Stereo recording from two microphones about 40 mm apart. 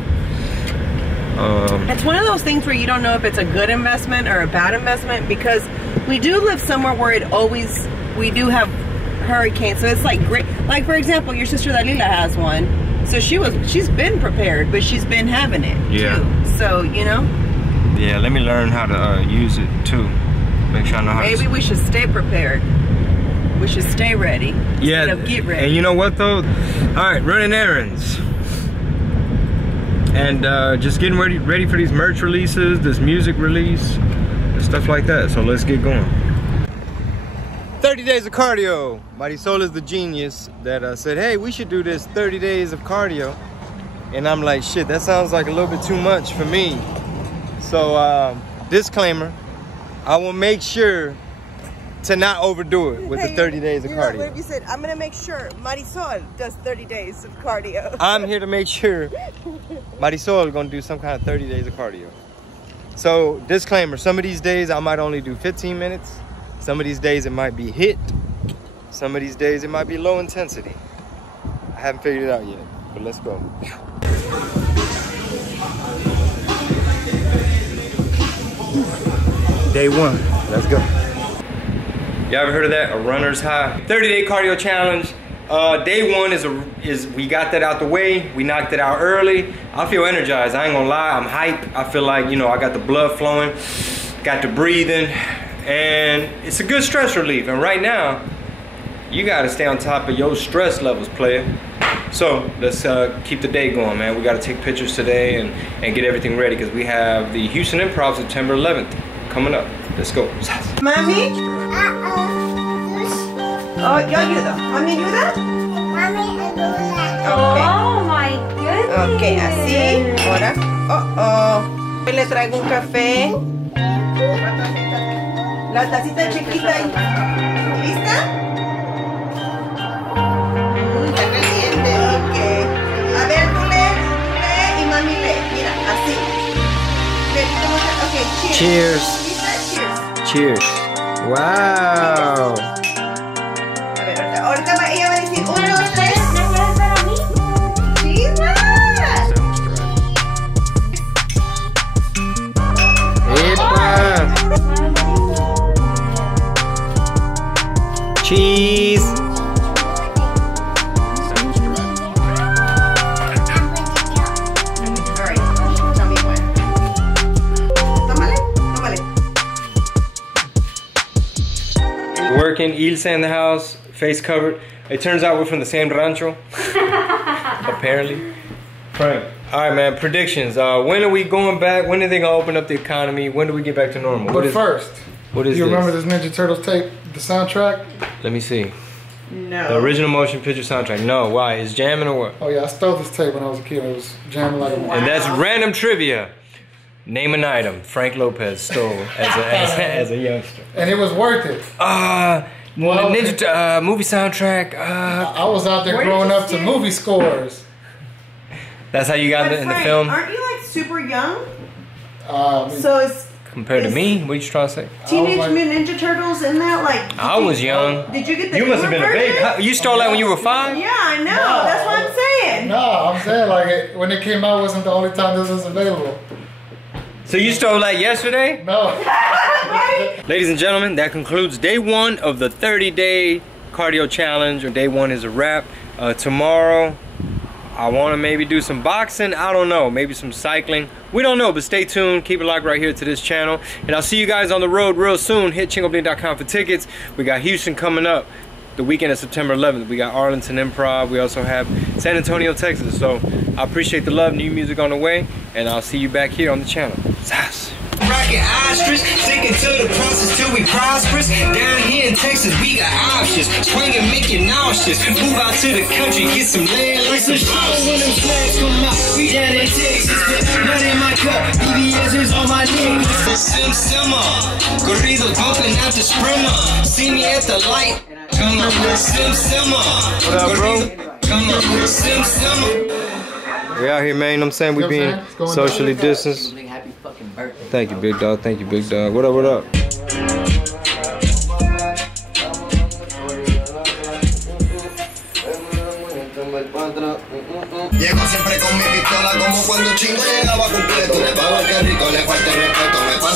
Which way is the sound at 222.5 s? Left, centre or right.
Centre.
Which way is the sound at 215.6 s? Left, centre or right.
Left.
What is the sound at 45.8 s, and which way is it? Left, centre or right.
Speech, centre.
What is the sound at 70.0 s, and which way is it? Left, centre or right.
Speech, centre.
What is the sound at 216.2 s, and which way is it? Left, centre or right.
Speech, left.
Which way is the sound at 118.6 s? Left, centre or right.
Centre.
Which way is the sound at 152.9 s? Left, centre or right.
Centre.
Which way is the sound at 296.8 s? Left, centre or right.
Right.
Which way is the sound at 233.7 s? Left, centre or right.
Centre.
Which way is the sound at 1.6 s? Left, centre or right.
Left.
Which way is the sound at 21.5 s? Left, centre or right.
Left.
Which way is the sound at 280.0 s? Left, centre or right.
Centre.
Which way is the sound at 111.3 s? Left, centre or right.
Centre.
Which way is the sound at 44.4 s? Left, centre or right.
Centre.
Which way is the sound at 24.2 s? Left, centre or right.
Centre.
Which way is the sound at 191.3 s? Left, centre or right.
Left.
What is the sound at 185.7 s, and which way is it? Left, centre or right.
A man's voice, centre.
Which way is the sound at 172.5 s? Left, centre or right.
Centre.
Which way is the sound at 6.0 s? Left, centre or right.
Left.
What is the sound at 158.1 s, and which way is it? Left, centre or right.
Music, centre.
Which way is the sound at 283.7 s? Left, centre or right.
Centre.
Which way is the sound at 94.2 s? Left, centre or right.
Centre.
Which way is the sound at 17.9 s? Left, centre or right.
Centre.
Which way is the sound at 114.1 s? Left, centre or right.
Centre.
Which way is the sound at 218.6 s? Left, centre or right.
Centre.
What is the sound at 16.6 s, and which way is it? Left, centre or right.
Speech, left.